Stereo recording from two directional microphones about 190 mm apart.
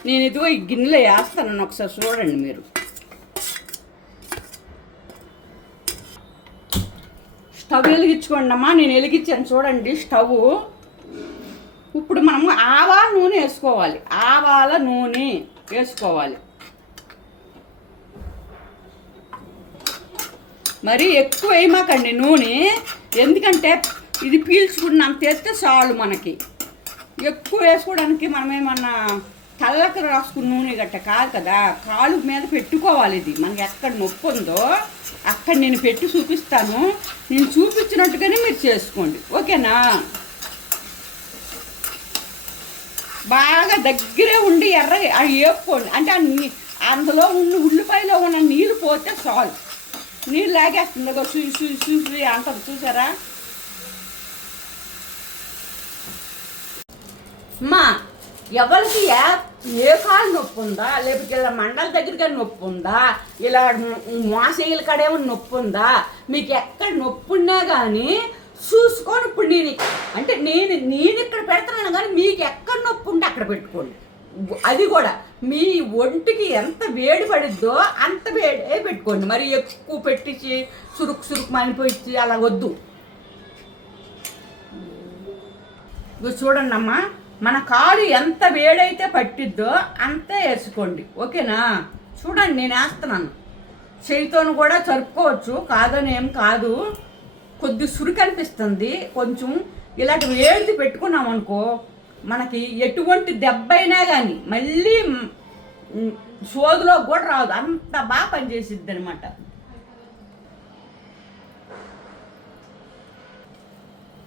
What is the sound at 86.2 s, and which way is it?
A woman's voice, 15° left (ahead or behind).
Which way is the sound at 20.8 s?
40° left (ahead or behind).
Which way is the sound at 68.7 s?
20° left (ahead or behind).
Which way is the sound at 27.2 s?
40° left (ahead or behind).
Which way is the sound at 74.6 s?
15° left (ahead or behind).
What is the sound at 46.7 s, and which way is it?
Speech, 35° left (ahead or behind).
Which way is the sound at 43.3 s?
40° left (ahead or behind).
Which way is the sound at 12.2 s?
35° left (ahead or behind).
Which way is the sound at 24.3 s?
45° left (ahead or behind).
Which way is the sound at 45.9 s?
35° left (ahead or behind).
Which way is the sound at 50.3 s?
35° left (ahead or behind).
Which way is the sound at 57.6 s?
20° left (ahead or behind).